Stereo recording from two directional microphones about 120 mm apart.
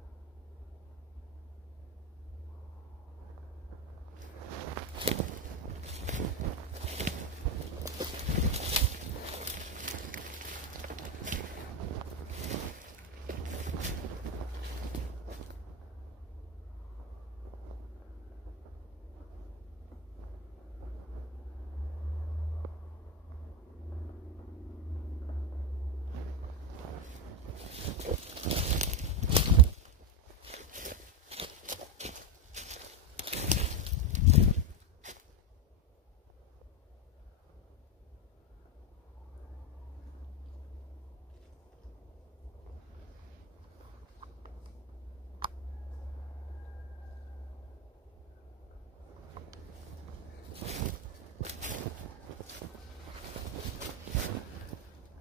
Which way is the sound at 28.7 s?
75° right (ahead or behind).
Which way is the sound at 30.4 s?
75° right (ahead or behind).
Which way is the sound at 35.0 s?
90° right.